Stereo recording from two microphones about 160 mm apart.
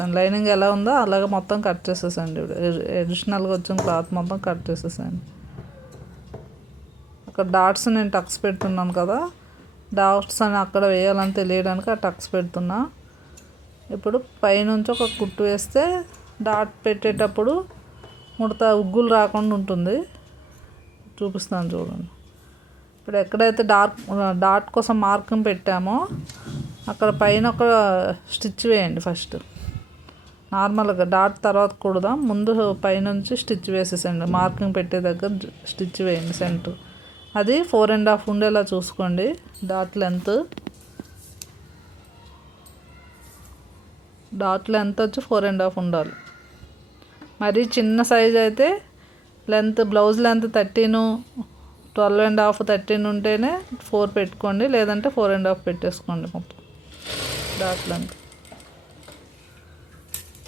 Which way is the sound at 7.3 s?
20° right (ahead or behind).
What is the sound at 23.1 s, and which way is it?
Speech, 15° right (ahead or behind).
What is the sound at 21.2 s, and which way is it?
Speech, 10° right (ahead or behind).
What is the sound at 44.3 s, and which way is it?
Speech, 5° right (ahead or behind).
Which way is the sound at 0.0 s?
15° right (ahead or behind).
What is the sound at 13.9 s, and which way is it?
Speech, 15° right (ahead or behind).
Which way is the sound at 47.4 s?
10° right (ahead or behind).